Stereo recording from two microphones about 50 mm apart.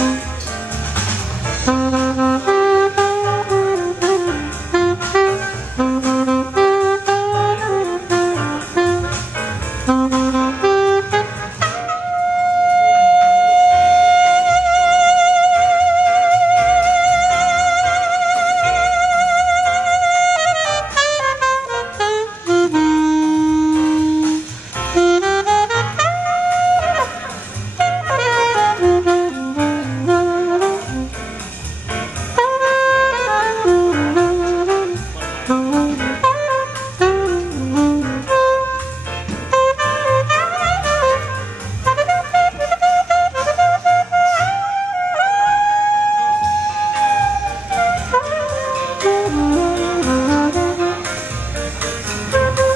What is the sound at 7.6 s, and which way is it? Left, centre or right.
Music, left.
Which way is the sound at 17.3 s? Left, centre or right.
Centre.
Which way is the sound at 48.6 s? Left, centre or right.
Right.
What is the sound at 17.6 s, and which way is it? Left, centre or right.
Music, centre.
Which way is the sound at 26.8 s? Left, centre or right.
Centre.